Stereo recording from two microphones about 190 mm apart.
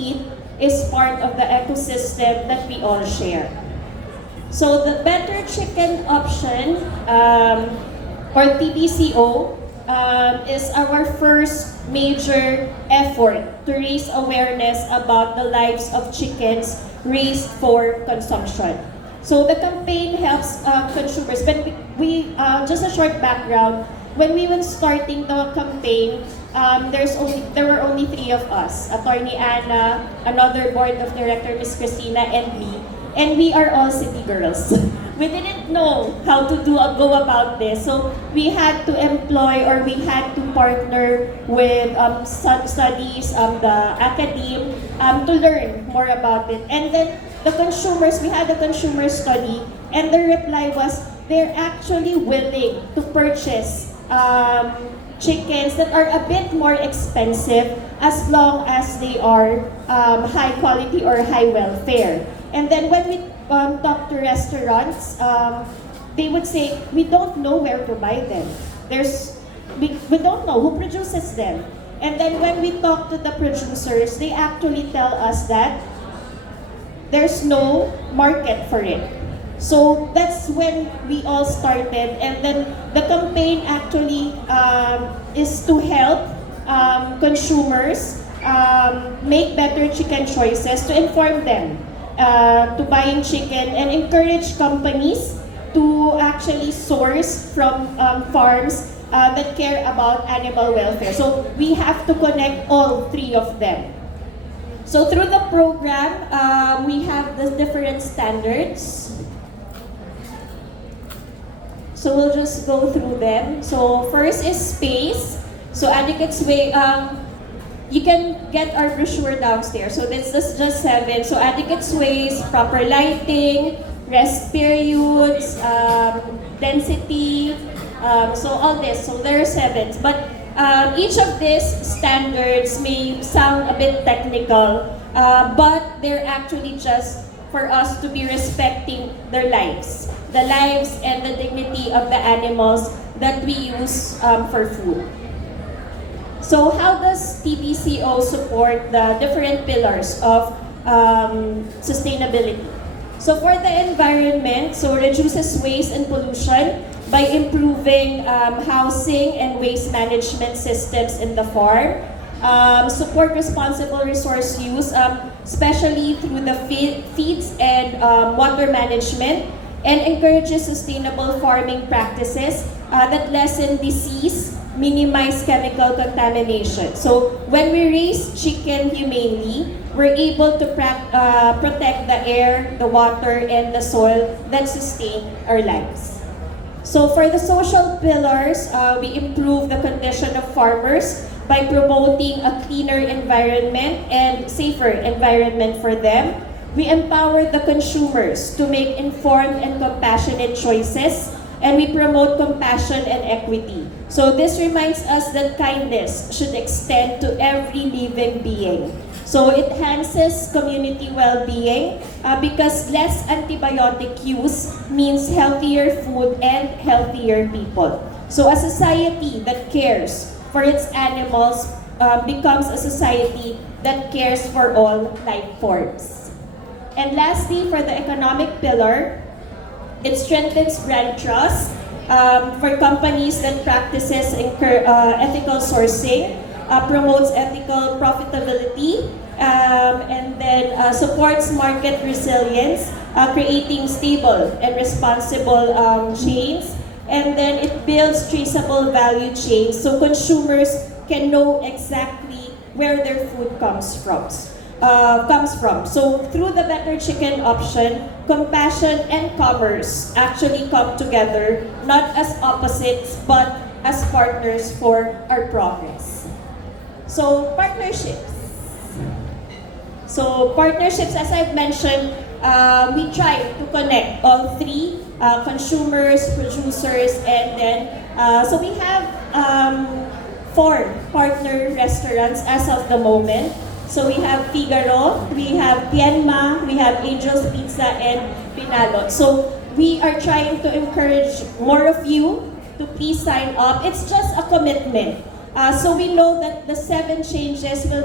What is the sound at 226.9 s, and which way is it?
A woman's voice, 35° left (ahead or behind).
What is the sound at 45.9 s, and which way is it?
A woman's voice, 35° left (ahead or behind).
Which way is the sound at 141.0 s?
35° left (ahead or behind).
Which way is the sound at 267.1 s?
35° left (ahead or behind).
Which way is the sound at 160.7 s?
35° left (ahead or behind).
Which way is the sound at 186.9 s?
35° left (ahead or behind).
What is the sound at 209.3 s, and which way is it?
A woman's voice, 35° left (ahead or behind).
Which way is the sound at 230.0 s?
35° left (ahead or behind).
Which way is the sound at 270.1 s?
35° left (ahead or behind).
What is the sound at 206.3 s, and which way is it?
A woman's voice, 35° left (ahead or behind).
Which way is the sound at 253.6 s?
40° left (ahead or behind).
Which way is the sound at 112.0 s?
35° left (ahead or behind).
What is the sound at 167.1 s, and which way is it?
A woman's voice, 35° left (ahead or behind).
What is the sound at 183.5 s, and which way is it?
A woman's voice, 35° left (ahead or behind).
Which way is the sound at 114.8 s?
35° left (ahead or behind).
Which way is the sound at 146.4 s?
35° left (ahead or behind).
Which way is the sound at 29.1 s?
35° left (ahead or behind).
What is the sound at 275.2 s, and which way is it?
A woman's voice, 35° left (ahead or behind).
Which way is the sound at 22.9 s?
35° left (ahead or behind).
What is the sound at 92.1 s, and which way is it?
A woman's voice, 35° left (ahead or behind).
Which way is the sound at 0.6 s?
35° left (ahead or behind).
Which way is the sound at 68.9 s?
35° left (ahead or behind).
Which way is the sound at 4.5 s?
35° left (ahead or behind).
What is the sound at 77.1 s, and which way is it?
A woman's voice, 35° left (ahead or behind).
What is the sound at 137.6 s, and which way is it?
A woman's voice, 35° left (ahead or behind).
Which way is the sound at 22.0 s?
35° left (ahead or behind).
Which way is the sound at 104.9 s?
35° left (ahead or behind).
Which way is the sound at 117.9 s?
35° left (ahead or behind).